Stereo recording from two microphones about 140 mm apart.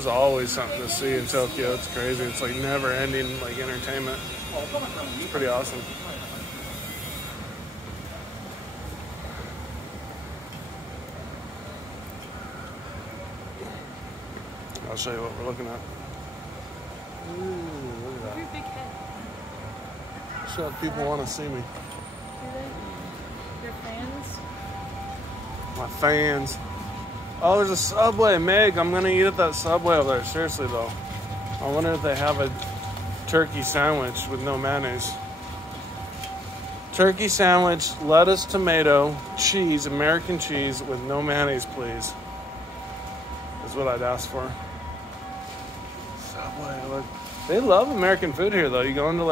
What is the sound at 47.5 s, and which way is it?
Speech, 20° right (ahead or behind).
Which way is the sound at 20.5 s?
30° right (ahead or behind).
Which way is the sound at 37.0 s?
20° right (ahead or behind).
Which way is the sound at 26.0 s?
20° right (ahead or behind).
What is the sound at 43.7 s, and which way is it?
Speech, 15° right (ahead or behind).